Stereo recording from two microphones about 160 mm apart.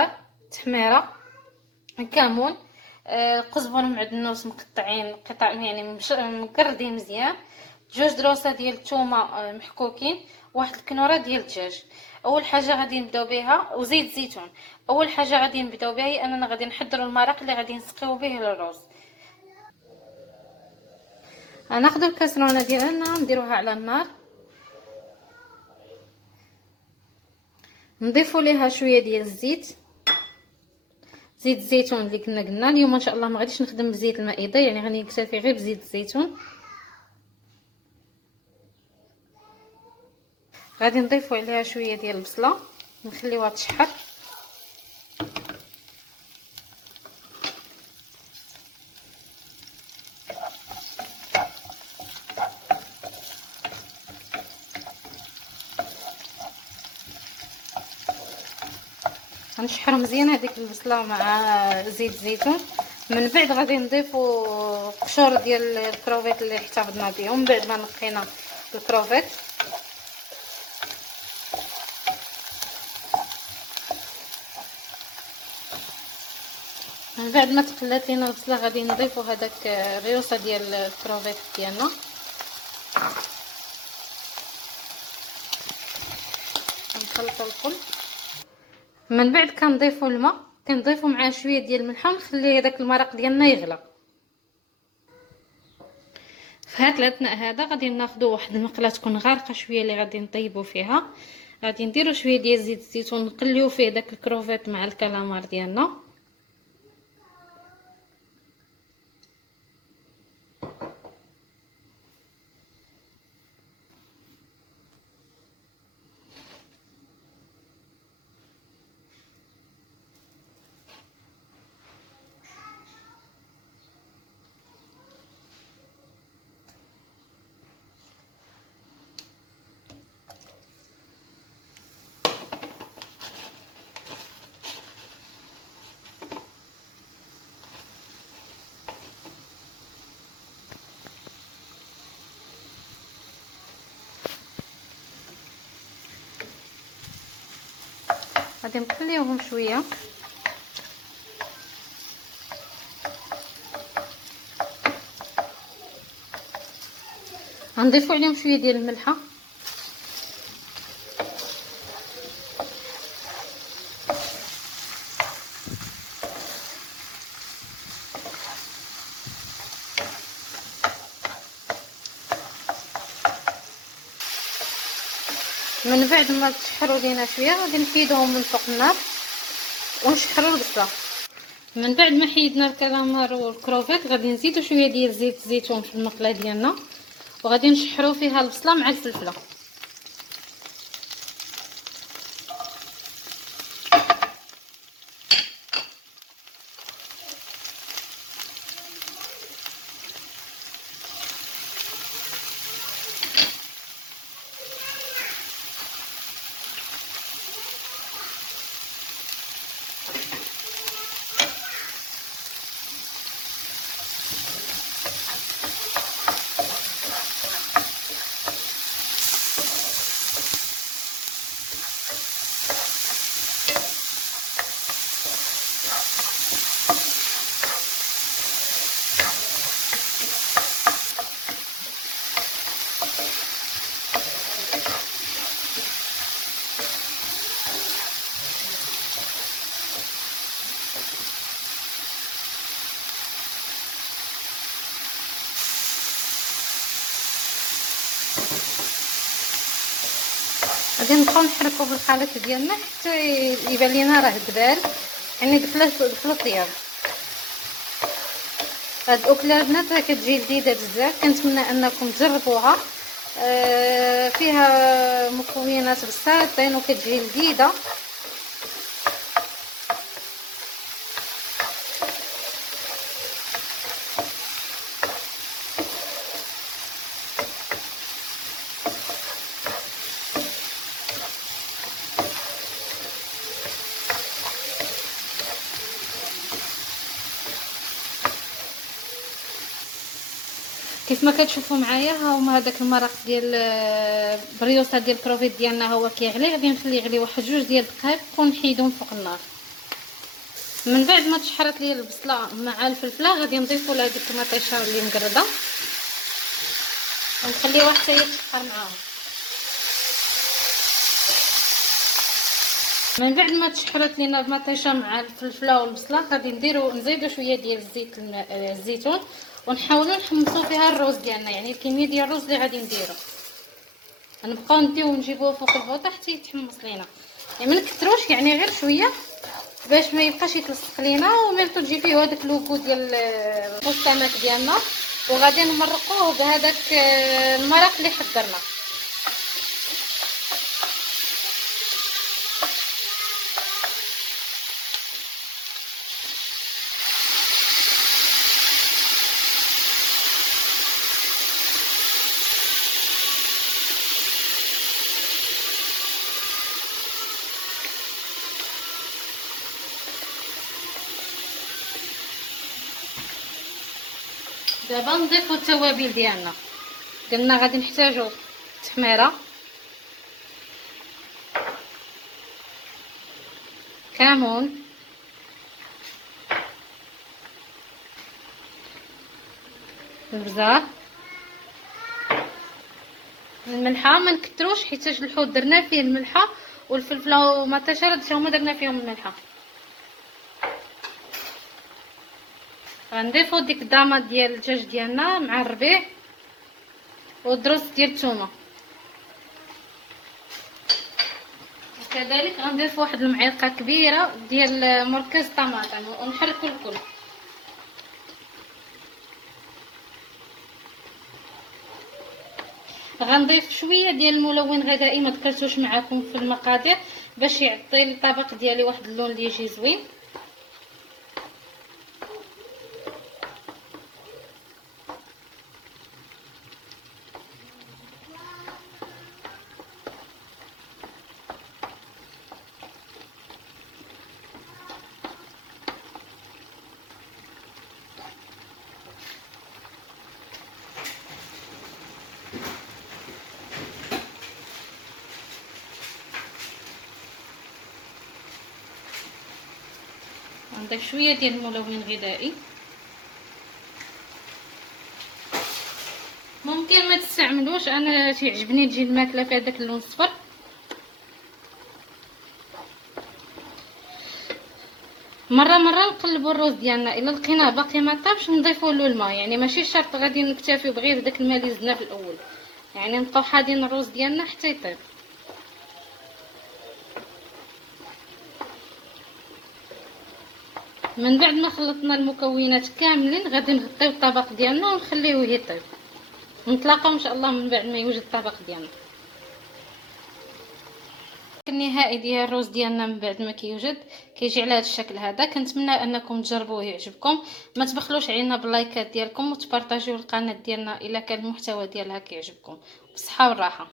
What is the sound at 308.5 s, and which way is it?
Sizzle, 25° left (ahead or behind).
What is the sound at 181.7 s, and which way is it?
Speech, 35° left (ahead or behind).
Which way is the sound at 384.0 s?
15° right (ahead or behind).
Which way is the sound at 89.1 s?
25° left (ahead or behind).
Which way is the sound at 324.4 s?
30° left (ahead or behind).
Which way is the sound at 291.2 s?
40° left (ahead or behind).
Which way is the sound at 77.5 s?
30° left (ahead or behind).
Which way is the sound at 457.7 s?
30° right (ahead or behind).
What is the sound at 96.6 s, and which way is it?
A woman's voice, 50° left (ahead or behind).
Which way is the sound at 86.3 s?
25° right (ahead or behind).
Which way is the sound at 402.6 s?
10° right (ahead or behind).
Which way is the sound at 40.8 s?
20° left (ahead or behind).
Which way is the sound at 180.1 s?
20° left (ahead or behind).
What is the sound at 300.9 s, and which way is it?
Sizzle, 25° left (ahead or behind).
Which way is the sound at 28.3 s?
25° left (ahead or behind).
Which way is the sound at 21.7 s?
25° left (ahead or behind).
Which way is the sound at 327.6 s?
25° left (ahead or behind).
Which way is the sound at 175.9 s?
20° left (ahead or behind).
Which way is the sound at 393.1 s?
Centre (ahead or behind).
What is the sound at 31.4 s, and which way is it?
A woman's voice, 25° left (ahead or behind).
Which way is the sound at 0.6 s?
15° left (ahead or behind).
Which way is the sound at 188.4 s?
30° left (ahead or behind).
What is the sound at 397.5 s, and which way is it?
A woman's voice, 20° right (ahead or behind).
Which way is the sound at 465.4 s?
30° right (ahead or behind).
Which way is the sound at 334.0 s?
25° right (ahead or behind).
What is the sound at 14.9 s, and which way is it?
Speech, 15° left (ahead or behind).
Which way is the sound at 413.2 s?
40° right (ahead or behind).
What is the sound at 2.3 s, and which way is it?
Speech, 20° left (ahead or behind).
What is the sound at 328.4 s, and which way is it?
Speech, 15° left (ahead or behind).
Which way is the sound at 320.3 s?
25° left (ahead or behind).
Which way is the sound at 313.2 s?
25° left (ahead or behind).